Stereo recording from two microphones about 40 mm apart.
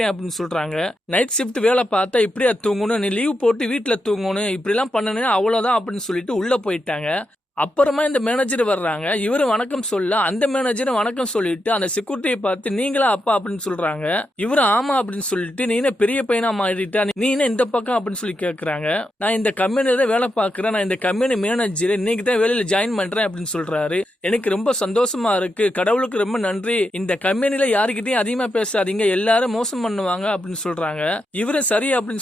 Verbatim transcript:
அப்படின்னு சொல்றாங்க. Night shift வேலை பார்த்தா இப்படியா தூங்கணும், நீ லீவ் போட்டு வீட்டுல தூங்கணும், இப்படிலாம் பண்ணணும் அவ்வளவுதான் அப்படின்னு சொல்லிட்டு உள்ள போயிட்டாங்க. அப்புறமா இந்த மேனேஜர் வர்றாங்க. இவரு வணக்கம் சொல்ல அந்த மேனேஜரும் வணக்கம் சொல்லிட்டு அந்த செக்யூரிட்டியை பார்த்து நீங்களா அப்பா அப்படின்னு சொல்றாங்க. இவரு ஆமா அப்படின்னு சொல்லிட்டு நீ என்ன பெரிய பையனா மாறிட்டா, நீ என்ன இந்த பக்கம் அப்படின்னு சொல்லி கேக்குறாங்க. நான் இந்த கம்பெனில தான் வேலை பாக்குறேன், நான் இந்த கம்பெனி மேனேஜர், இன்னைக்கு தான் வேலையில ஜாயின் பண்றேன் அப்படின்னு சொல்றாரு. எனக்கு ரொம்ப சந்தோஷமா இருக்கு, கடவுளுக்கு ரொம்ப நன்றி, இந்த கம்பெனில யாருக்கிட்டையும் அதிகமா பேசாதீங்க, எல்லாரும் மோசம் பண்ணுவாங்க அப்படின்னு சொல்றாங்க. இவரு சரி அப்படின்னு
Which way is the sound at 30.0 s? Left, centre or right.
Left.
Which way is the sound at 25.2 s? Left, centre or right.
Left.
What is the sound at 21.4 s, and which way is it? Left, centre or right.
Speech, left.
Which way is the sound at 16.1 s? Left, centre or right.
Left.